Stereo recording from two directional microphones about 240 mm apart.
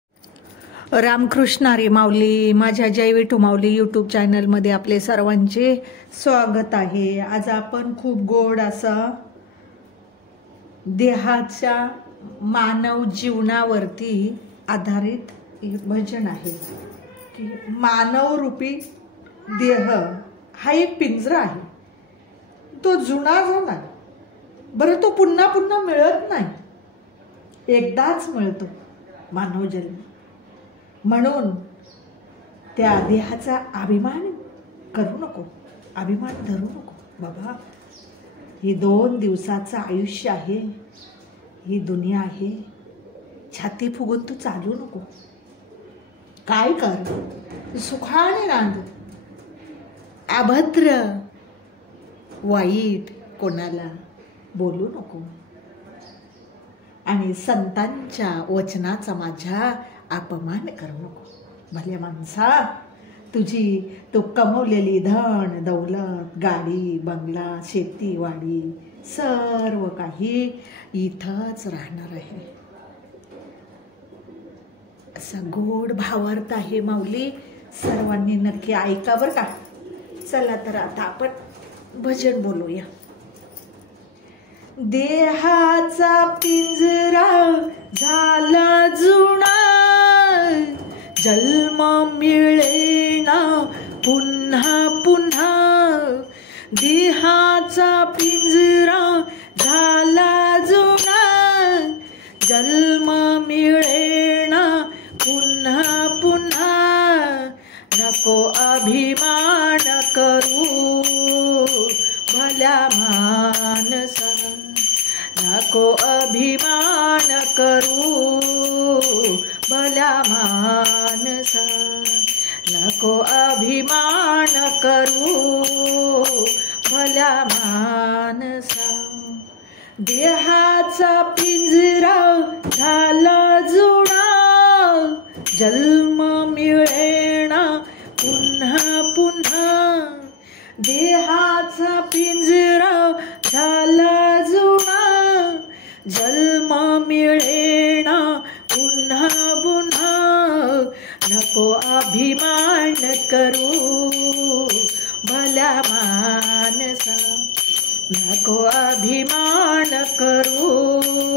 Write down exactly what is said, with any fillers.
रामकृष्ण हरी माऊली. माझ्या जय विठू माऊली यूट्यूब चॅनलमध्ये आपले सर्वांचे स्वागत आहे. आज आपण खूप गोड असा देहाच्या मानव जीवनावरती आधारित भजन आहे की मानव रूपी देह हा एक पिंजरा आहे. तो जुना झाला बरं, तो पुन्हा पुन्हा मिळत नाही, एकदाच मिळतो मानव जन्म. म्हणून त्या देहाचा अभिमान करू नको, अभिमान धरू नको बाबा. हे दोन दिवसाचं आयुष्य आहे, ही दुनिया आहे. छाती फुगून तू चालू नको. काय कर, सुखाने रांध. अभद्र वाईट कोणाला बोलू नको. आणि संतांच्या वचनाचा माझ्या अपमान करू नको. भल्या माणसा, तुझी तो कमवलेली धन दौलत, गाडी बंगला, शेती वाडी सर्व काही इथंच राहणार आहे. असा गोड भावार्थ आहे माऊली. सर्वांनी नक्की ऐका बरं का. चला तर आता आपण भजन बोलूया. देहाचा पिंजरा झाला जुना, जन्म मिळेना पुन्हा पुन्हा. देहाचा पिंजरा झाला जुना, जन्म मिळेना पुन्हा पुन्हा. नको अभिमान करू भल्या मानसा, नको अभिमान करू भल्या मानसा. नको अभिमान करू भल्या मानसा. देहाचा पिंजरा झाला जुना, जन्म मिळेना पुन्हा पुन्हा. देहाचा पिंजरा झाला जुना, जन्म मिळेना पुन्हा पुन्हा. नको अभिमान करू भल्या मानसा, नको अभिमान करू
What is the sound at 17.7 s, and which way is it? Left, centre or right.
A woman's voice, left.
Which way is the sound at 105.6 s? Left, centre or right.
Left.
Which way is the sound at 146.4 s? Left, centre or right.
Left.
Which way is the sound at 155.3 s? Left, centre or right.
Left.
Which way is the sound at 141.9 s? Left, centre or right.
Left.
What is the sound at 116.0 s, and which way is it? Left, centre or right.
Music, left.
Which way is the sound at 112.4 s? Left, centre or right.
Left.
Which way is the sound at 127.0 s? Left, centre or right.
Left.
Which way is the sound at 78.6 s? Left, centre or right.
Left.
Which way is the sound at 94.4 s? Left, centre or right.
Left.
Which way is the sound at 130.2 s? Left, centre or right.
Left.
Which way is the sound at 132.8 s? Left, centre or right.
Left.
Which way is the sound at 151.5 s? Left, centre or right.
Left.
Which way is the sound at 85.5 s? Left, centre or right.
Left.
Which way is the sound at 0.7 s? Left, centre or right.
Left.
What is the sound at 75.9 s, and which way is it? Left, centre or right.
A woman's voice, left.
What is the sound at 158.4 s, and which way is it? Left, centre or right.
Music, left.